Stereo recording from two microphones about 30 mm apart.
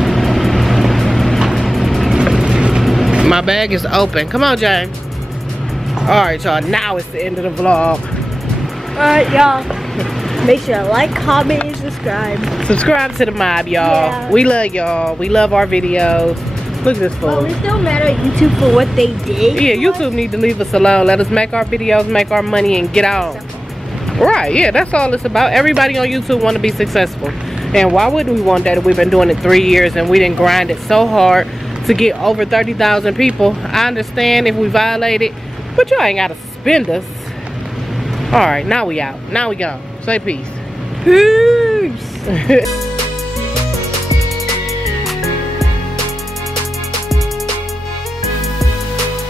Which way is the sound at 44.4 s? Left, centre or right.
Centre.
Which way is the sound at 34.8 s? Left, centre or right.
Centre.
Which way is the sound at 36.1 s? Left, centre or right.
Left.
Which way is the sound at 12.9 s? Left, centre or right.
Centre.